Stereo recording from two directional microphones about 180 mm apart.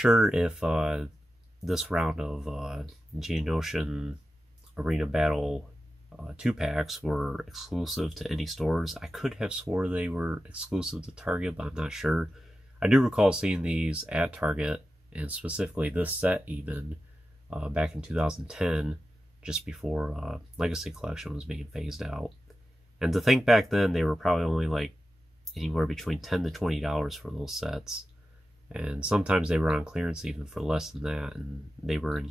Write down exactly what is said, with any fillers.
sure if uh, this round of uh, Geonosian Arena Battle uh, two packs were exclusive to any stores. I could have swore they were exclusive to Target, but I'm not sure. I do recall seeing these at Target, and specifically this set even, uh, back in two thousand ten, just before uh, Legacy Collection was being phased out. And to think back then, they were probably only like anywhere between ten to twenty dollars for those sets. And sometimes they were on clearance even for less than that, and they were in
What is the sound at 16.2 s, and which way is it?
Speech, 10° right (ahead or behind).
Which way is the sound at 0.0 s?
5° right (ahead or behind).